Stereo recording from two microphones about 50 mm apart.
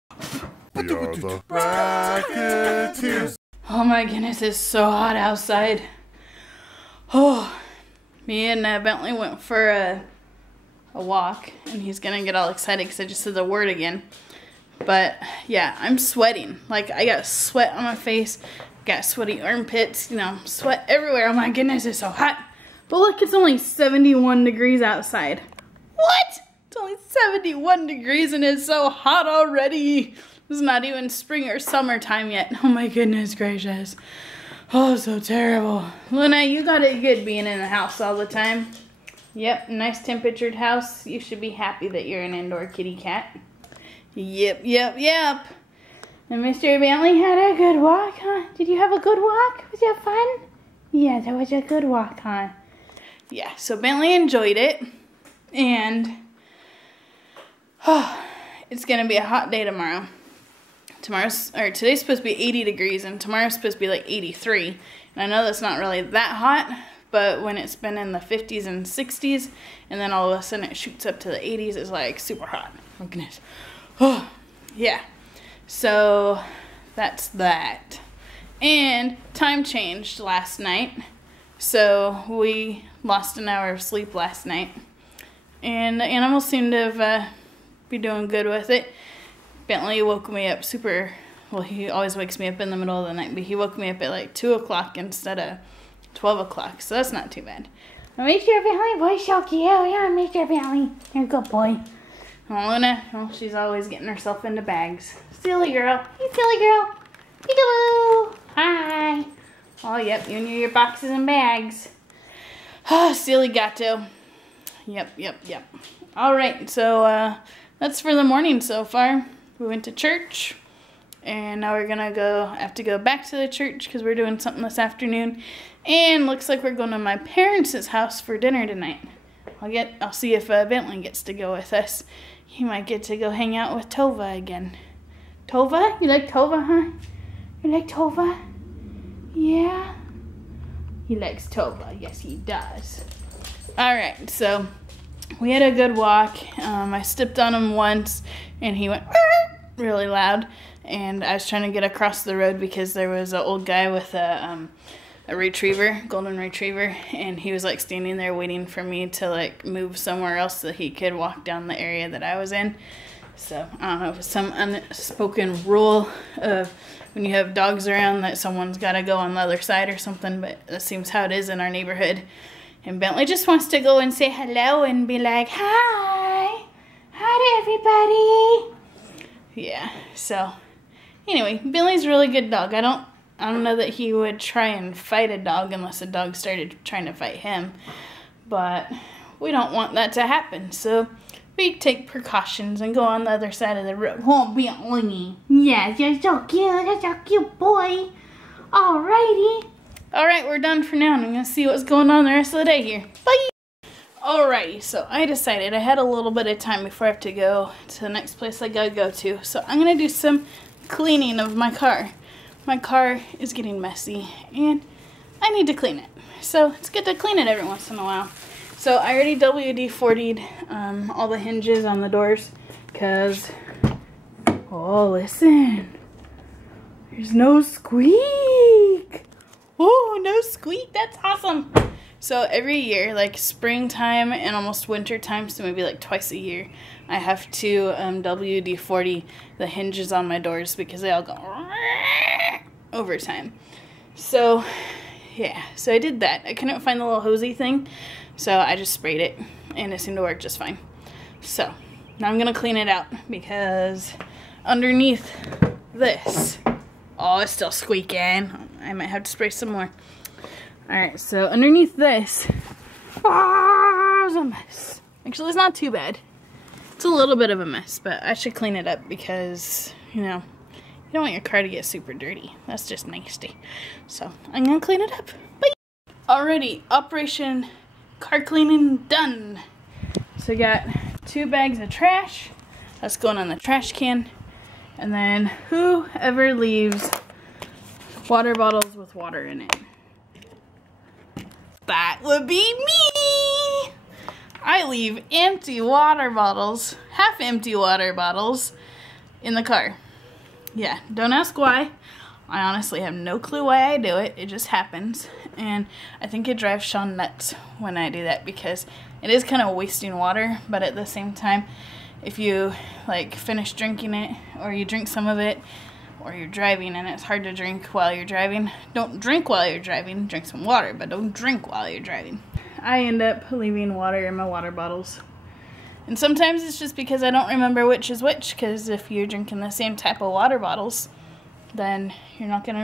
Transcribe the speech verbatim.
We are the Bracketeers. Oh my goodness, it's so hot outside. Oh, me and uh, Bentley went for a, a walk, and he's gonna get all excited because I just said the word again. But yeah, I'm sweating. Like, I got sweat on my face, got sweaty armpits, you know, sweat everywhere. Oh my goodness, it's so hot. But look, it's only seventy-one degrees outside. What? It's only seventy-one degrees and it's so hot already. It's not even spring or summertime yet. Oh my goodness gracious. Oh, so terrible. Luna, you got it good being in the house all the time. Yep, nice temperatured house. You should be happy that you're an indoor kitty cat. Yep, yep, yep. And Mister Bentley had a good walk, huh? Did you have a good walk? Was that fun? Yeah, that was a good walk, huh? Yeah, so Bentley enjoyed it. And oh, it's gonna be a hot day tomorrow. Tomorrow's, or today's supposed to be eighty degrees and tomorrow's supposed to be like eighty-three. And I know that's not really that hot, but when it's been in the fifties and sixties and then all of a sudden it shoots up to the eighties, it's like super hot. Oh goodness. Oh, yeah. So that's that. And time changed last night. So we lost an hour of sleep last night. And the animals seem to have, uh, be doing good with it. Bentley woke me up super, well, he always wakes me up in the middle of the night, but he woke me up at like two o'clock instead of twelve o'clock, so that's not too bad. Mister Bentley, boy, so cute. Yeah, Mister Bentley, you're a good boy. Oh, Luna, well, she's always getting herself into bags. Silly girl. Hey, silly girl. Peekaboo. Hi. Oh, yep, you and your boxes and bags. Oh, silly gato. Yep, yep, yep. All right, so uh, that's for the morning so far. We went to church, and now we're gonna go, have to go back to the church because we're doing something this afternoon. And looks like we're going to my parents' house for dinner tonight. I'll get, I'll see if uh, Bentley gets to go with us. He might get to go hang out with Tova again. Tova? You like Tova, huh? You like Tova? Yeah? He likes Tova. Yes, he does. All right, so we had a good walk. Um, I stepped on him once, and he went really loud. And I was trying to get across the road because there was an old guy with a, um, a retriever, golden retriever, and he was like standing there waiting for me to like move somewhere else so he could walk down the area that I was in. So I don't know if it's some unspoken rule of when you have dogs around that someone's got to go on the other side or something, but that seems how it is in our neighborhood. And Bentley just wants to go and say hello and be like, hi, hi to everybody. Yeah, so anyway, Billy's a really good dog. I don't I don't know that he would try and fight a dog unless a dog started trying to fight him. But we don't want that to happen, so we take precautions and go on the other side of the road. Oh, Billy. Yeah, you're so cute. You're so cute, boy. Alrighty. Alright, we're done for now, and I'm going to see what's going on the rest of the day here. Bye! Alrighty, so I decided I had a little bit of time before I have to go to the next place I gotta go to. So I'm going to do some cleaning of my car. My car is getting messy, and I need to clean it. So it's good to clean it every once in a while. So I already W D forty'd um, all the hinges on the doors because, oh, listen, there's no squeak. Oh, no squeak, that's awesome. So every year, like springtime and almost winter time, so maybe like twice a year, I have to um, W D forty the hinges on my doors because they all go over time. So yeah, so I did that. I couldn't find the little hosey thing, so I just sprayed it, and it seemed to work just fine. So now I'm gonna clean it out because underneath this, oh, it's still squeaking. I might have to spray some more. Alright, so underneath this, ah, there's a mess. Actually, it's not too bad. It's a little bit of a mess, but I should clean it up because, you know, you don't want your car to get super dirty. That's just nasty. So I'm gonna clean it up. Bye! Alrighty, Operation Car Cleaning done. So I got two bags of trash. That's going on the trash can. And then whoever leaves water bottles with water in it, that would be me! I leave empty water bottles, half empty water bottles, in the car. Yeah, don't ask why. I honestly have no clue why I do it. It just happens. And I think it drives Sean nuts when I do that because it is kind of wasting water, but at the same time, if you like finish drinking it or you drink some of it or you're driving and it's hard to drink while you're driving, don't drink while you're driving. Drink some water, but don't drink while you're driving. I end up leaving water in my water bottles. And sometimes it's just because I don't remember which is which, because if you're drinking the same type of water bottles, then you're not going to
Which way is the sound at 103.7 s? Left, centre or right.
Left.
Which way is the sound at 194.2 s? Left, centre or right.
Left.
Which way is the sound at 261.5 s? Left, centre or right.
Left.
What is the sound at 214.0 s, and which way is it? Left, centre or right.
Speech, centre.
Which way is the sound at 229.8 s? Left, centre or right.
Centre.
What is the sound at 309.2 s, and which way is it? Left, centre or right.
Speech, centre.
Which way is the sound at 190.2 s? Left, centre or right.
Centre.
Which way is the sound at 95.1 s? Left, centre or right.
Centre.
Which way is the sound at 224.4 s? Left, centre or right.
Left.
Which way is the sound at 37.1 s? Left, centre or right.
Centre.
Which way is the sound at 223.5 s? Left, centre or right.
Left.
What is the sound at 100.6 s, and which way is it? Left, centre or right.
Speech, left.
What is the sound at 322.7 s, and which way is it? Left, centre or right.
Speech, left.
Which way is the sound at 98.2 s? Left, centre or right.
Left.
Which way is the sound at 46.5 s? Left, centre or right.
Left.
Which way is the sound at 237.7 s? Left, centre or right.
Centre.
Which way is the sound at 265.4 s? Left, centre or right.
Centre.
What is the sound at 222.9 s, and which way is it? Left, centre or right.
Speech, left.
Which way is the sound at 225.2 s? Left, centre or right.
Left.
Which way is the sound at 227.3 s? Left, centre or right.
Left.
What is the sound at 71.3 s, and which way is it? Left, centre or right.
A woman's voice, centre.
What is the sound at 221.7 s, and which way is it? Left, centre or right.
Speech, left.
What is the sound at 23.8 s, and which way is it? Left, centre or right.
A woman's voice, centre.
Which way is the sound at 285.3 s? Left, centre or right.
Left.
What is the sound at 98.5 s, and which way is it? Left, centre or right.
A child's voice, centre.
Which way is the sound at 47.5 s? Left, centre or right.
Left.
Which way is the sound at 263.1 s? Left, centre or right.
Left.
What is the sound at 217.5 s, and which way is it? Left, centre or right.
Speech, centre.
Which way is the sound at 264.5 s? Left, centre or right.
Centre.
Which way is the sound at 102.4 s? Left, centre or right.
Centre.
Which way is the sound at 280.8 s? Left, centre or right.
Centre.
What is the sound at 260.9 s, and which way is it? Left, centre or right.
A woman's voice, left.